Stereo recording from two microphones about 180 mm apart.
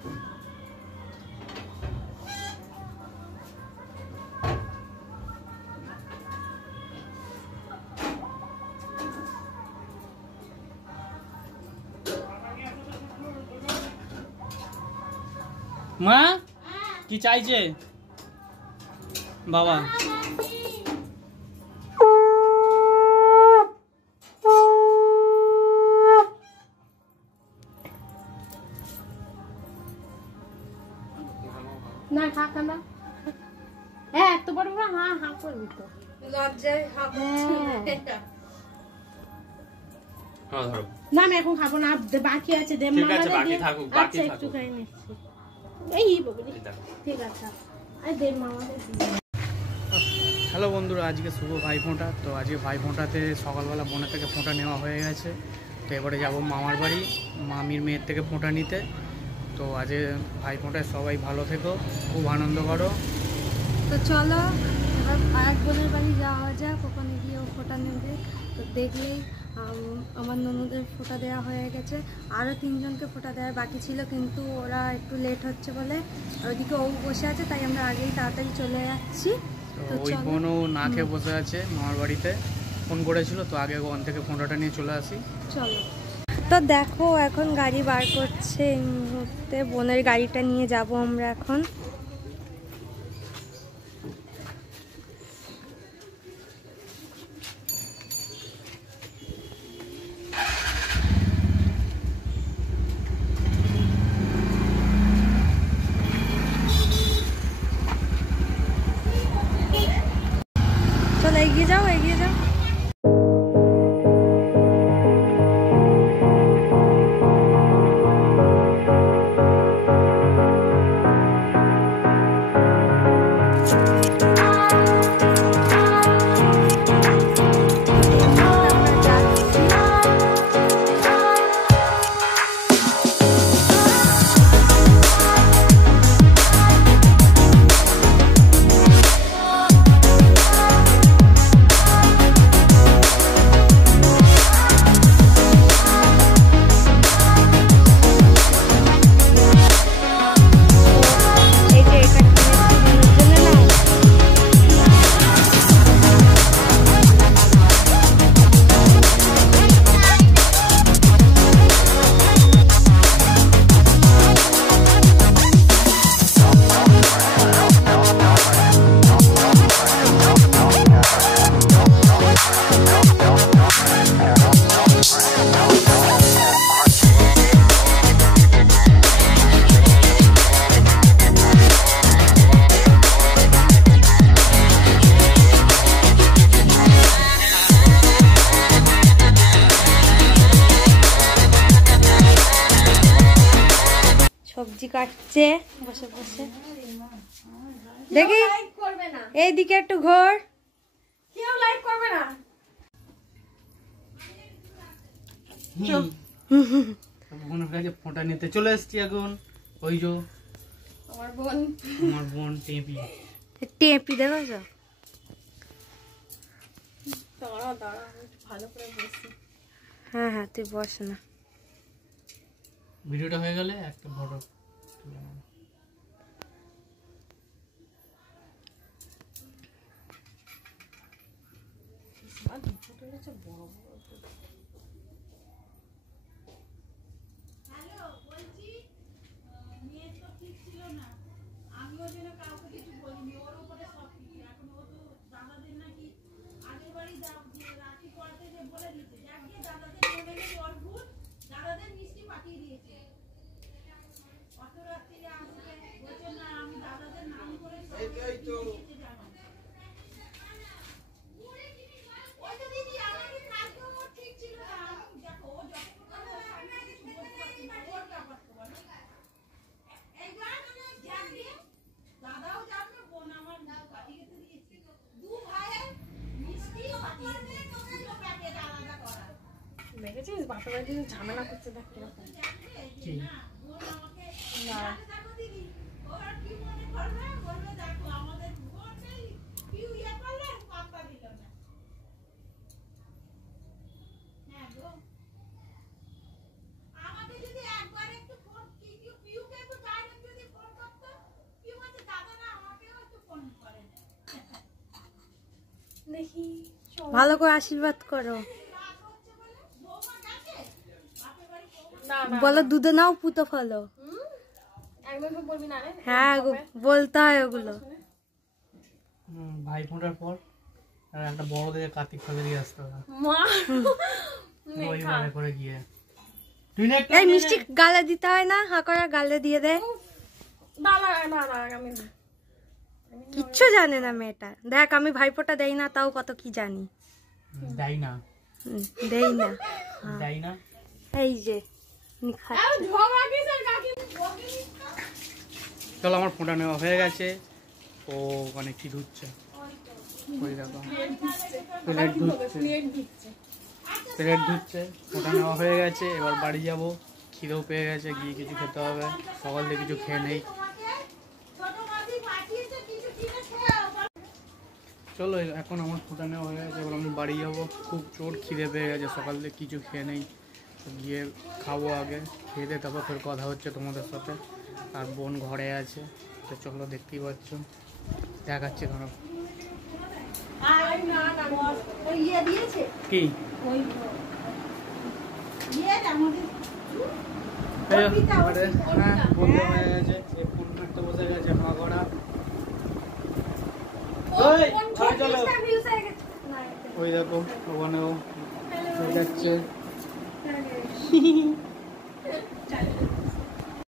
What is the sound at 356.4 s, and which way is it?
Speech, centre (ahead or behind).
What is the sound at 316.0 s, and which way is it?
Speech, 10° left (ahead or behind).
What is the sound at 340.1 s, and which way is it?
A woman's voice, 20° left (ahead or behind).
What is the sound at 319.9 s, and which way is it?
Speech, 35° left (ahead or behind).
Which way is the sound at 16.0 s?
25° right (ahead or behind).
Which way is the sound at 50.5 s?
Centre (ahead or behind).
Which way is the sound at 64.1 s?
20° left (ahead or behind).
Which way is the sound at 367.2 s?
Centre (ahead or behind).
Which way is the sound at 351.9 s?
15° right (ahead or behind).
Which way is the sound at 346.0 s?
Centre (ahead or behind).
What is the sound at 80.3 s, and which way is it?
Speech, 5° right (ahead or behind).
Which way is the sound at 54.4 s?
5° right (ahead or behind).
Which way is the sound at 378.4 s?
Centre (ahead or behind).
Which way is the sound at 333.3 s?
5° left (ahead or behind).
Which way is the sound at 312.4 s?
15° left (ahead or behind).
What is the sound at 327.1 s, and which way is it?
A woman's voice, 10° left (ahead or behind).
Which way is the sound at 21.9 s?
15° right (ahead or behind).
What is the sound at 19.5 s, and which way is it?
A child's voice, 35° right (ahead or behind).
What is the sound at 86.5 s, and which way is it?
Speech, 15° left (ahead or behind).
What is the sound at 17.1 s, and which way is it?
Speech, 25° right (ahead or behind).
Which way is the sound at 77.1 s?
15° left (ahead or behind).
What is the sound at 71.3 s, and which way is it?
A woman's voice, 20° left (ahead or behind).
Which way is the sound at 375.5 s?
5° left (ahead or behind).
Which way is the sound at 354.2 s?
10° right (ahead or behind).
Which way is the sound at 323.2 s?
10° right (ahead or behind).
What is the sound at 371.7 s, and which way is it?
Speech, 5° left (ahead or behind).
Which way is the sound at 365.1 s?
5° left (ahead or behind).